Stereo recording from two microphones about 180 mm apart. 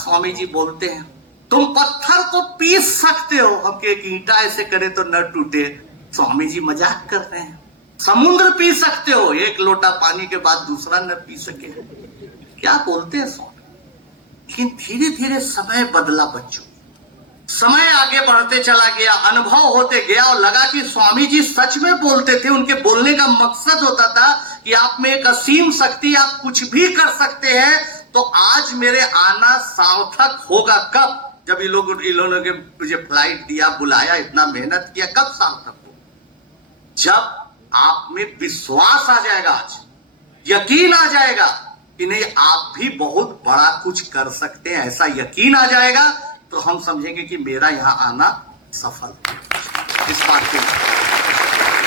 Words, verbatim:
स्वामी जी बोलते हैं तुम पत्थर को पीस सकते हो, अब एक ईंटा ऐसे करे तो न टूटे। स्वामी जी मजाक कर रहे हैं। समुद्र पी सकते हो, एक लोटा पानी के बाद दूसरा न पी सके। क्या बोलते हैं स्वामी। लेकिन धीरे धीरे समय बदला बच्चों, समय आगे बढ़ते चला गया, अनुभव होते गया और लगा कि स्वामी जी सच में बोलते थे। उनके बोलने का मकसद होता था कि आप में एक असीम शक्ति, आप कुछ भी कर सकते हैं। तो आज मेरे आना सार्थक होगा कब? जब ये लोग इन लोगों ने मुझे फ्लाइट दिया, बुलाया, इतना मेहनत किया, कब सार्थक हो? जब आप में विश्वास आ जाएगा, आज यकीन आ जाएगा कि नहीं आप भी बहुत बड़ा कुछ कर सकते हैं, ऐसा यकीन आ जाएगा तो हम समझेंगे कि मेरा यहां आना सफल इस बात के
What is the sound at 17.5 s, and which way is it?
A man's voice, 60° right (ahead or behind).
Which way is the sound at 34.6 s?
60° right (ahead or behind).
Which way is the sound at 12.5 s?
60° right (ahead or behind).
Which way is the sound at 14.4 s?
60° right (ahead or behind).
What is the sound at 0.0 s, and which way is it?
A woman's voice, 60° right (ahead or behind).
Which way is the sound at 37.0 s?
60° right (ahead or behind).